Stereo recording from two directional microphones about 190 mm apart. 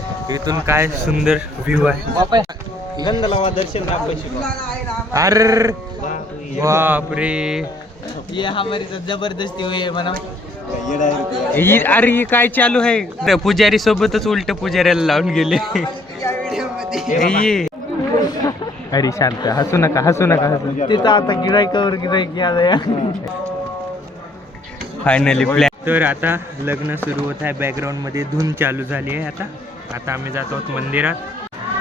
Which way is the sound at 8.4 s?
25° left (ahead or behind).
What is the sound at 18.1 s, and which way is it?
Speech, 20° left (ahead or behind).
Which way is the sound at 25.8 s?
10° right (ahead or behind).